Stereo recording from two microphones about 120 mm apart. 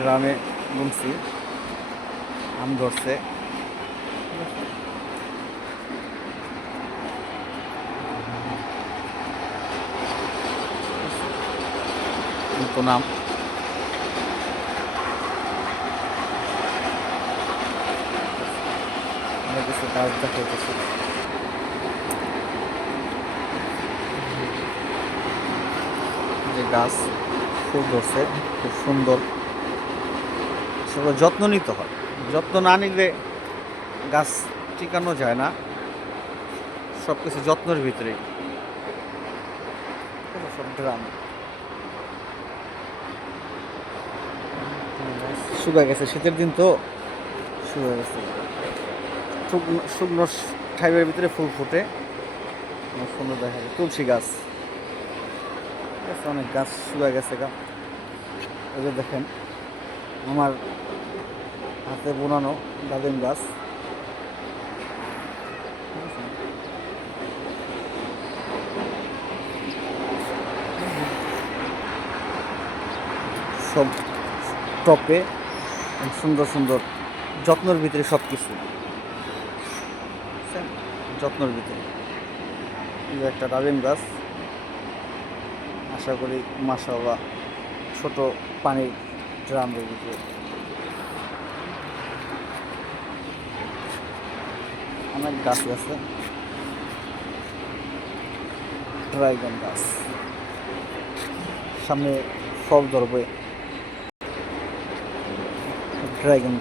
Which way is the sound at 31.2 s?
5° right (ahead or behind).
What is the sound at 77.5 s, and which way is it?
Speech, 25° right (ahead or behind).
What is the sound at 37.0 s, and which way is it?
Speech, centre (ahead or behind).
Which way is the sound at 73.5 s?
25° right (ahead or behind).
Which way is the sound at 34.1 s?
Centre (ahead or behind).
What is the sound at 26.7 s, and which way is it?
Speech, centre (ahead or behind).